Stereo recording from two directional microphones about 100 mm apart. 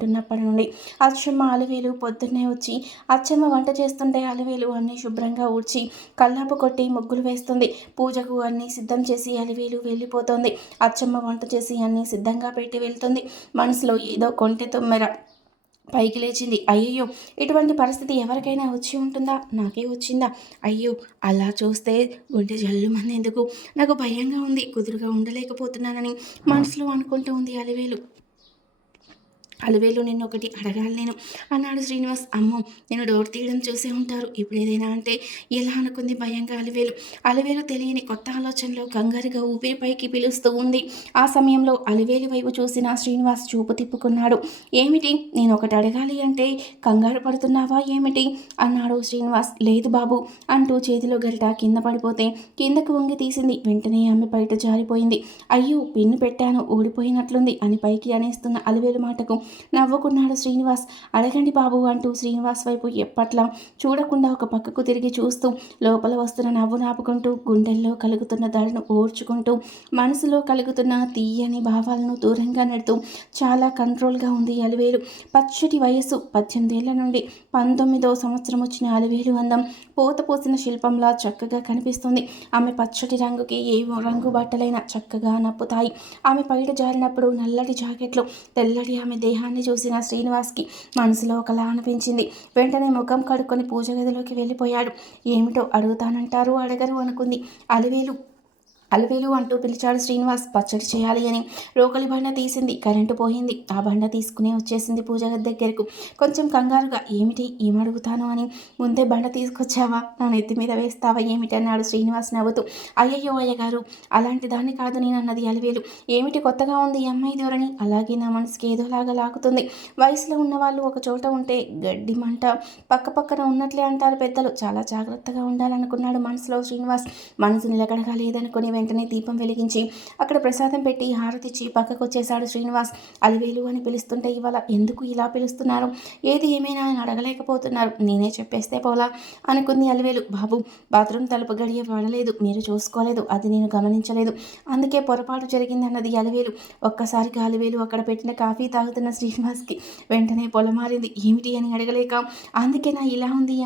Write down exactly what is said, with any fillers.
పుట్టినప్పటి నుండి అచ్చమ్మ అలివేలు పొద్దున్నే వచ్చి అచ్చమ్మ వంట చేస్తుంటే అలివేలు అన్నీ శుభ్రంగా ఊడ్చి కల్లాపు కొట్టి ముగ్గులు వేస్తుంది. పూజకు అన్నీ సిద్ధం చేసి అలివేలు వెళ్ళిపోతుంది. అచ్చమ్మ వంట చేసి అన్నీ సిద్ధంగా పెట్టి వెళ్తుంది. మనసులో ఏదో కొంటె తొమ్మెర పైకి లేచింది. అయ్యో, ఇటువంటి పరిస్థితి ఎవరికైనా వచ్చి ఉంటుందా? నాకే వచ్చిందా? అయ్యో, అలా చూస్తే గుండె జల్లు మంది ఎందుకు, నాకు భయంగా ఉంది, కుదురుగా ఉండలేకపోతున్నానని మనసులో అనుకుంటూ ఉంది అలివేలు. అలివేలు నిన్ను ఒకటి అడగాలి నేను అన్నాడు శ్రీనివాస్. అమ్మో, నేను డోర్ తీయడం చూసే ఉంటారు, ఇప్పుడు ఏదైనా అంటే ఎలా అనుకుంది భయంగా అలివేలు. అలివేలు తెలియని కొత్త ఆలోచనలో కంగారుగా ఊపిరిపైకి పిలుస్తూ ఉంది. ఆ సమయంలో అలివేలు వైపు చూసిన శ్రీనివాస్ చూపు తిప్పుకున్నాడు. ఏమిటి, నేను ఒకటి అడగాలి అంటే కంగారు పడుతున్నావా ఏమిటి అన్నాడు శ్రీనివాస్. లేదు బాబు అంటూ చేతిలో గరిట కింద పడిపోతే కిందకు వంగి తీసింది. వెంటనే ఆమె బయట జారిపోయింది. అయ్యో, పిన్ను పెట్టాను, ఊడిపోయినట్లుంది అని పైకి అనేస్తున్న అలివేలు మాటకు నవ్వుకున్నాడు శ్రీనివాస్. అడగండి బాబు అంటూ శ్రీనివాస్ వైపు ఎప్పట్లా చూడకుండా ఒక పక్కకు తిరిగి చూస్తూ లోపల వస్తున్న నవ్వు నాపుకుంటూ గుండెల్లో కలుగుతున్న దడను ఓర్చుకుంటూ మనసులో కలుగుతున్న తీయని భావాలను దూరంగా నెడుతూ చాలా కంట్రోల్గా ఉంది అలివేలు. పచ్చటి వయస్సు, పద్దెనిమిదేళ్ల నుండి పంతొమ్మిదో సంవత్సరం వచ్చిన అలివేలు అందం పోత పోసిన శిల్పంలా చక్కగా కనిపిస్తుంది. ఆమె పచ్చటి రంగుకి ఏ రంగు బట్టలైనా చక్కగా నప్పుతాయి. ఆమె బయట జారినప్పుడు నల్లటి జాకెట్లు, తెల్లటి ఆమె దేహం దేహాన్ని చూసిన శ్రీనివాస్కి మనసులో ఒకలా అనిపించింది. వెంటనే ముఖం కడుక్కొని పూజ గదిలోకి వెళ్ళిపోయాడు. ఏమిటో అడుగుతానంటారు, అడగరు అనుకుంది అలివేలు. అలివేలు అంటూ పిలిచాడు శ్రీనివాస్. పచ్చడి చేయాలి అని రోకలి బండ తీసింది. కరెంటు పోయింది. ఆ బండ తీసుకునే వచ్చేసింది పూజ గది దగ్గరకు. కొంచెం కంగారుగా ఏమిటి, ఏమడుగుతాను అని ముందే బండ తీసుకొచ్చావా, నా నెత్తి మీద వేస్తావా ఏమిటి అన్నాడు శ్రీనివాస్ నవ్వుతూ. అయ్యయ్యో అయ్యగారు, అలాంటి దాన్ని కాదు నేను అన్నది అలివేలు. ఏమిటి కొత్తగా ఉంది ఈ అమ్మాయి ధోరణి, అలాగే నా మనసుకి ఏదోలాగా లాగుతుంది. వయసులో ఉన్నవాళ్ళు ఒక చోట ఉంటే గడ్డి మంట పక్క పక్కన ఉన్నట్లే అంటారు పెద్దలు. చాలా జాగ్రత్తగా ఉండాలనుకున్నాడు మనసులో శ్రీనివాస్. మనసు నిలకడగా లేదనుకుని వెంటనే దీపం వెలిగించి అక్కడ ప్రసాదం పెట్టి హారతిచ్చి పక్కకు వచ్చేశాడు శ్రీనివాస్. అలివేలు అని పిలుస్తుంటే ఇవాళ ఎందుకు ఇలా పిలుస్తున్నారు, ఏది ఏమైనా అని అడగలేకపోతున్నారు, నేనే చెప్పేస్తే పోలా అనుకుంది అలివేలు. బాబు, బాత్రూమ్ తలుపు గడియ పడలేదు, మీరు చూసుకోలేదు, అది నేను గమనించలేదు, అందుకే పొరపాటు జరిగిందన్నది అలివేలు. ఒక్కసారిగా అలివేలు అక్కడ పెట్టిన కాఫీ తాగుతున్న శ్రీనివాస్కి వెంటనే పొలమారింది. ఏమిటి అని అడగలేక, అందుకేనా ఇలా ఉంది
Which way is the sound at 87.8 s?
40° right (ahead or behind).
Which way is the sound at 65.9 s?
45° right (ahead or behind).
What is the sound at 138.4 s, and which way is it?
A woman's voice, 35° right (ahead or behind).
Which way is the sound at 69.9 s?
50° right (ahead or behind).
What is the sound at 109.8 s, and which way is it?
A woman's voice, 35° right (ahead or behind).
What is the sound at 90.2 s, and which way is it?
A woman's voice, 25° right (ahead or behind).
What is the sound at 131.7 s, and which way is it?
A woman's voice, 35° right (ahead or behind).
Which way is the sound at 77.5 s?
40° right (ahead or behind).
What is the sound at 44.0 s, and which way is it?
A woman's voice, 70° right (ahead or behind).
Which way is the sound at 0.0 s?
40° right (ahead or behind).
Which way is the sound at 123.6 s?
35° right (ahead or behind).